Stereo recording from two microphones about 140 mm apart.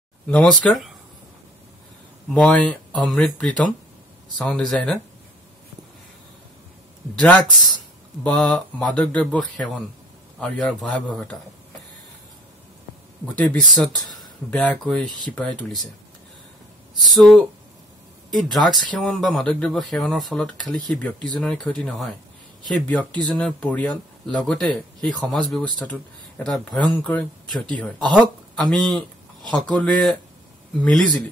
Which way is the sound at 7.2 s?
10° left (ahead or behind).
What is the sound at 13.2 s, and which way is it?
Speech, 10° left (ahead or behind).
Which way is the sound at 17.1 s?
5° left (ahead or behind).